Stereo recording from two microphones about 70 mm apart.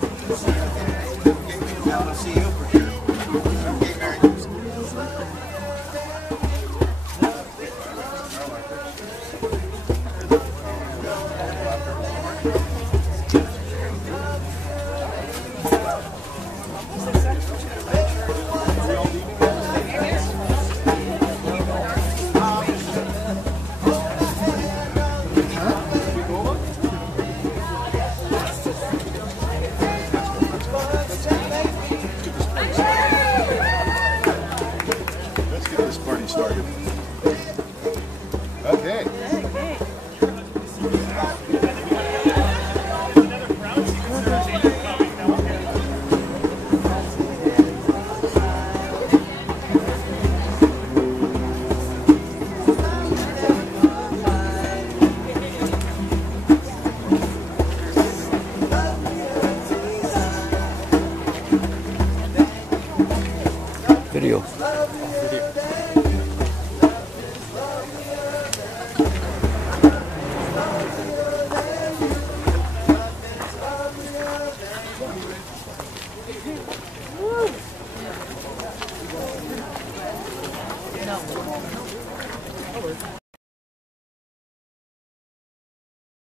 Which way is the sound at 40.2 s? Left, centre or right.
Right.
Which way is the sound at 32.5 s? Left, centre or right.
Left.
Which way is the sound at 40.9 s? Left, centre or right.
Right.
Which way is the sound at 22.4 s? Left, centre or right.
Centre.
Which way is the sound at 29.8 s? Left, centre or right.
Right.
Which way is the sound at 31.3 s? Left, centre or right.
Right.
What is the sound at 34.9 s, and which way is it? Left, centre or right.
Run, left.